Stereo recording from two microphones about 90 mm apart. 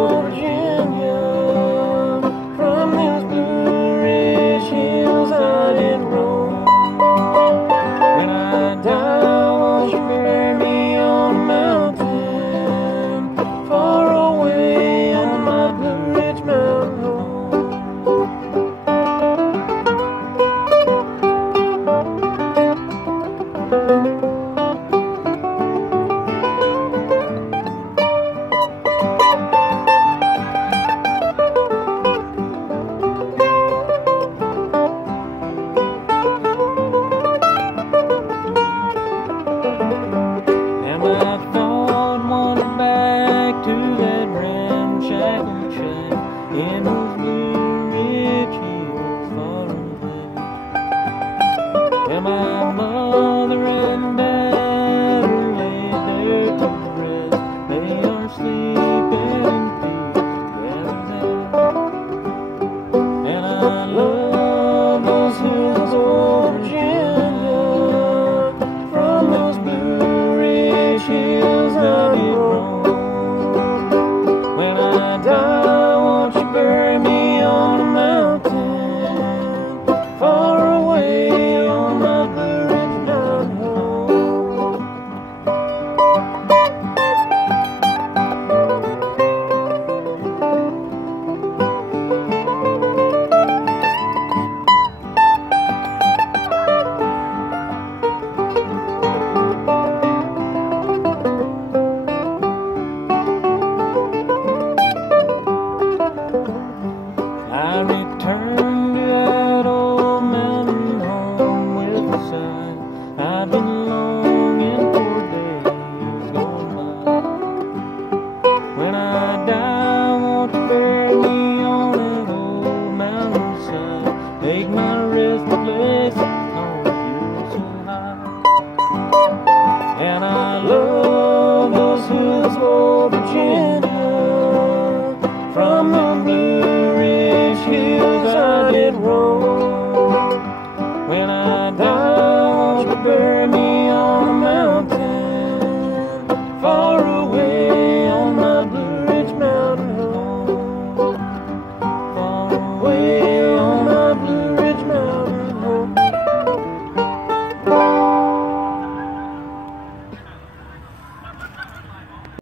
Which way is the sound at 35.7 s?
35° right (ahead or behind).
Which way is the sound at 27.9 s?
40° right (ahead or behind).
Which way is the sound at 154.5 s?
30° right (ahead or behind).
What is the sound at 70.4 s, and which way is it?
Music, 35° right (ahead or behind).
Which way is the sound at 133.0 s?
35° right (ahead or behind).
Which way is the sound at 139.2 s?
30° right (ahead or behind).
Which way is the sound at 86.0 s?
40° right (ahead or behind).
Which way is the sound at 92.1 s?
40° right (ahead or behind).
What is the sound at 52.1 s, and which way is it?
Music, 45° left (ahead or behind).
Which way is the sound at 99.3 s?
40° right (ahead or behind).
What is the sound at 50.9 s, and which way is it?
Music, 30° right (ahead or behind).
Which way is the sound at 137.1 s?
35° right (ahead or behind).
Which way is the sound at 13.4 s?
35° right (ahead or behind).